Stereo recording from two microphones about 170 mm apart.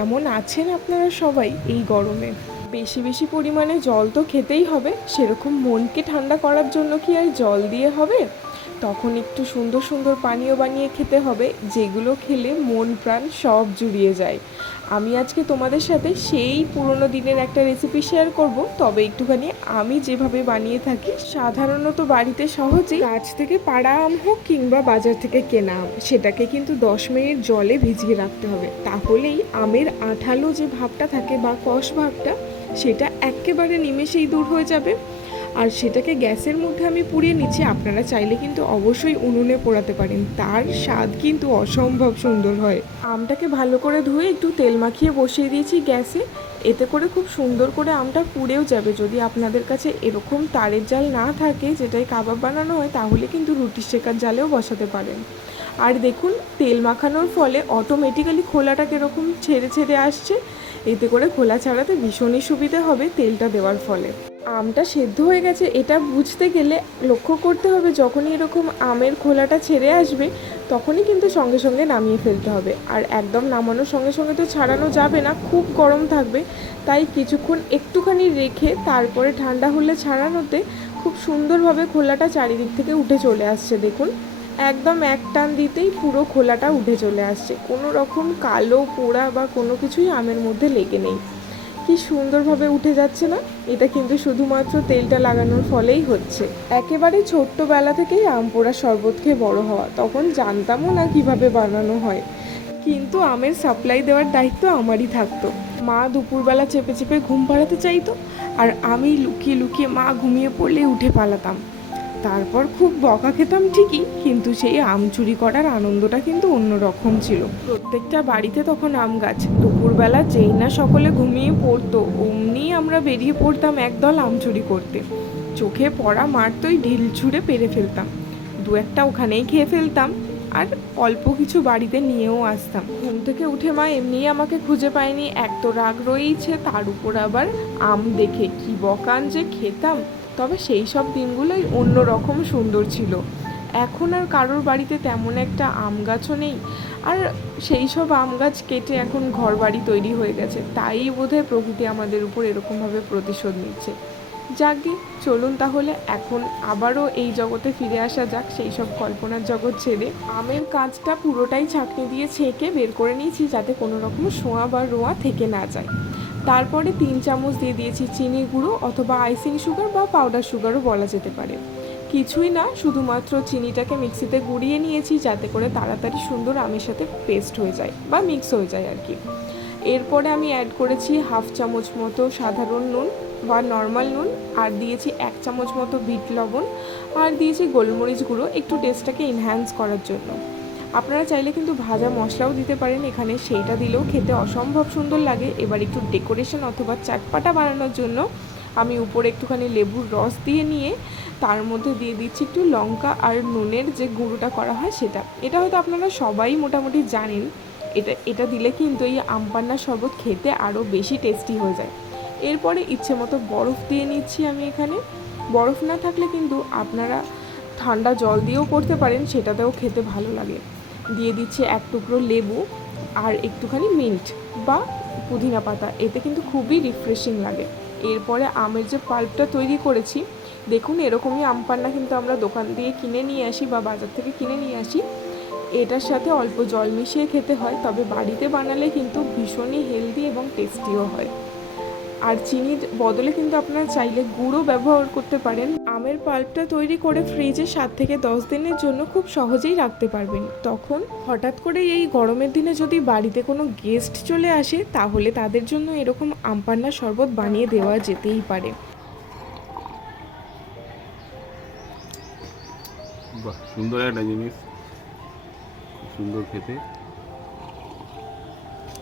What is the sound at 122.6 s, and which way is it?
Speech, 40° left (ahead or behind).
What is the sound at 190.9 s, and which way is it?
Speech, 30° left (ahead or behind).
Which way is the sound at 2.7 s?
40° left (ahead or behind).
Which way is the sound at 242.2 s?
30° left (ahead or behind).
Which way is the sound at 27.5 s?
50° left (ahead or behind).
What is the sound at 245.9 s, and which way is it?
A woman's voice, 45° left (ahead or behind).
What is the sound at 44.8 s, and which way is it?
Speech, 35° left (ahead or behind).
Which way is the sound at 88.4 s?
30° left (ahead or behind).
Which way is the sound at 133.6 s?
35° left (ahead or behind).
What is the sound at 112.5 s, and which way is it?
Speech, 60° left (ahead or behind).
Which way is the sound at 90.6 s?
30° left (ahead or behind).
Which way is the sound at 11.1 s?
40° left (ahead or behind).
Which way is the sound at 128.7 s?
45° left (ahead or behind).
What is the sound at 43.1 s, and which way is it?
Speech, 35° left (ahead or behind).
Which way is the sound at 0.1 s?
45° left (ahead or behind).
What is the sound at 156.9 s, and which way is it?
A woman's voice, 30° left (ahead or behind).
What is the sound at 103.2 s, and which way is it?
Speech, 50° left (ahead or behind).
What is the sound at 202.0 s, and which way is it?
Speech, 35° left (ahead or behind).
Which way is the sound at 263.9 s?
10° right (ahead or behind).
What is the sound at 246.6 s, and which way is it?
A woman's voice, 45° left (ahead or behind).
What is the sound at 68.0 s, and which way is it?
Speech, 30° left (ahead or behind).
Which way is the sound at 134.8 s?
35° left (ahead or behind).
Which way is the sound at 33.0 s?
50° left (ahead or behind).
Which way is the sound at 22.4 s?
45° left (ahead or behind).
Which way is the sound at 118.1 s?
45° left (ahead or behind).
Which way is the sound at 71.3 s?
30° left (ahead or behind).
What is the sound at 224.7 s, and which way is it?
Speech, 30° left (ahead or behind).